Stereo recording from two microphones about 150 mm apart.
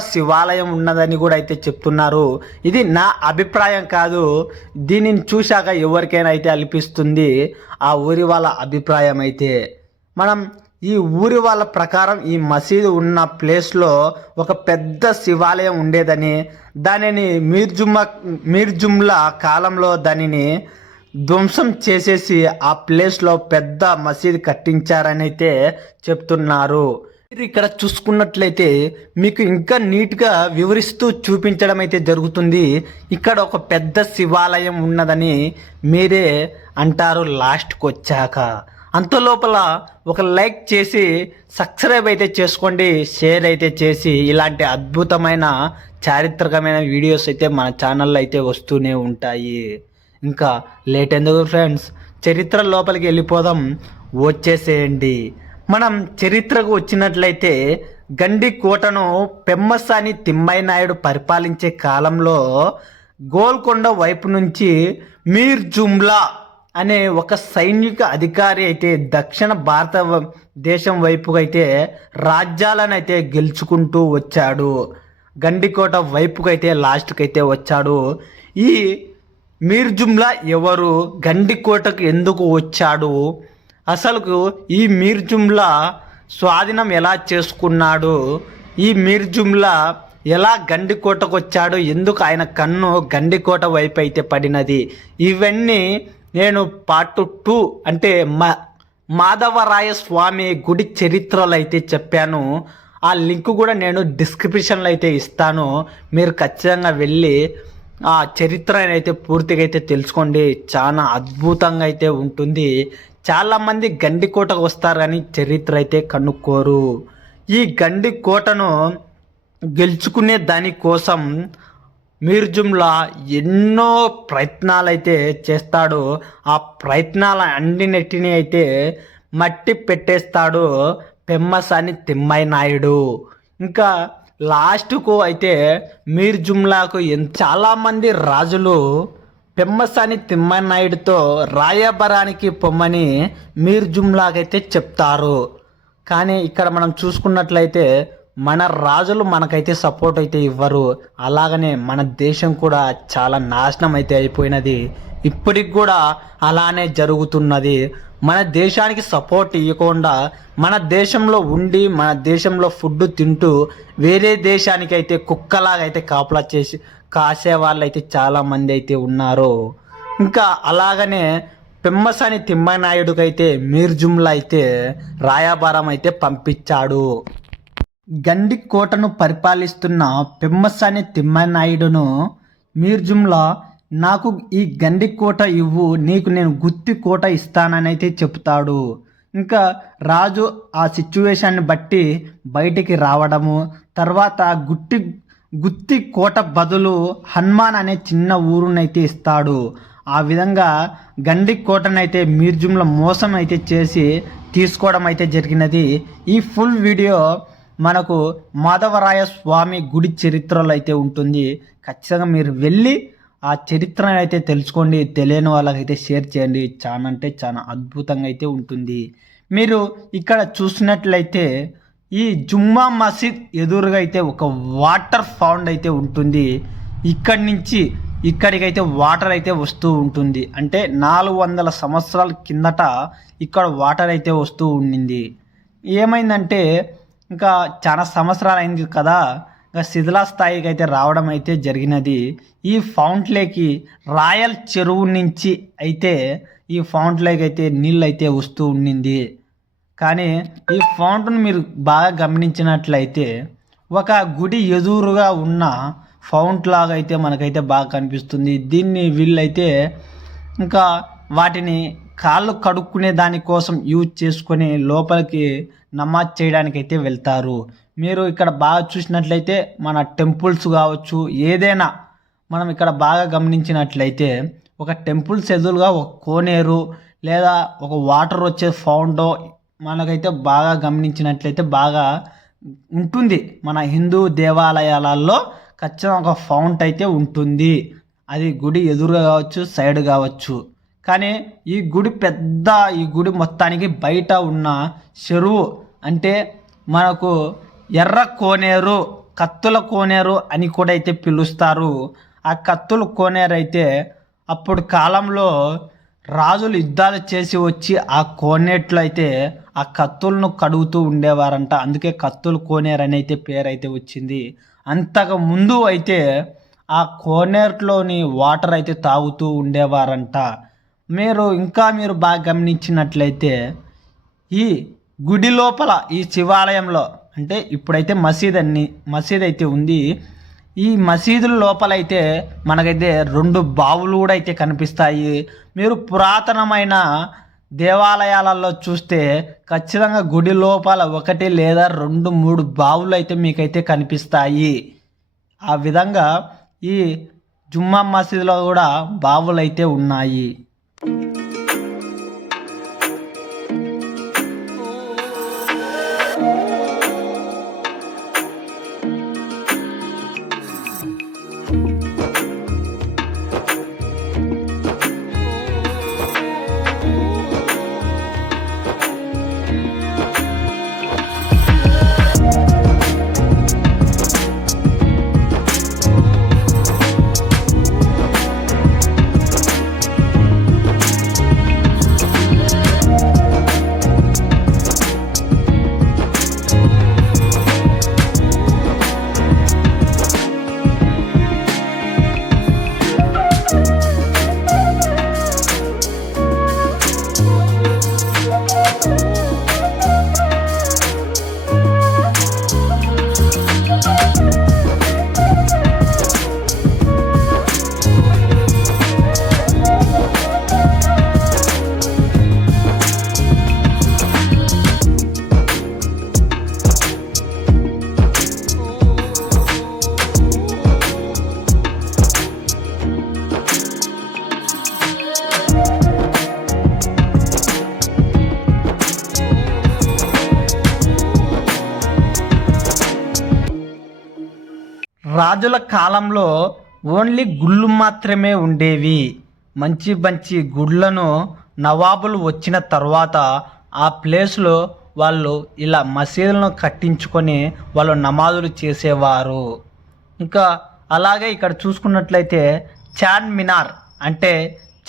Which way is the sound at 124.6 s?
25° right (ahead or behind).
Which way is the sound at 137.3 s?
35° right (ahead or behind).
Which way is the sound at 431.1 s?
Centre (ahead or behind).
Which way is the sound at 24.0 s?
30° right (ahead or behind).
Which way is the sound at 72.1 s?
20° right (ahead or behind).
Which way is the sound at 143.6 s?
20° right (ahead or behind).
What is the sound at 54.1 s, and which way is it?
Speech, 20° right (ahead or behind).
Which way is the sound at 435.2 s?
15° right (ahead or behind).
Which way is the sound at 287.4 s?
Centre (ahead or behind).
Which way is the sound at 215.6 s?
10° right (ahead or behind).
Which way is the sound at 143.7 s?
30° right (ahead or behind).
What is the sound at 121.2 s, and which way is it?
A man's voice, centre (ahead or behind).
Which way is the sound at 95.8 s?
15° right (ahead or behind).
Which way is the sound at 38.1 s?
20° right (ahead or behind).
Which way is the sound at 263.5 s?
Centre (ahead or behind).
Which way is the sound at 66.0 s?
25° right (ahead or behind).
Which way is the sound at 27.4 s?
35° right (ahead or behind).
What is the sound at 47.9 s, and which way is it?
Speech, 15° right (ahead or behind).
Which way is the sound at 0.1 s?
20° right (ahead or behind).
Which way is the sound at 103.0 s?
15° right (ahead or behind).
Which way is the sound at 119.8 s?
25° right (ahead or behind).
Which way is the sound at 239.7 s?
5° right (ahead or behind).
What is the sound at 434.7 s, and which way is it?
Music, centre (ahead or behind).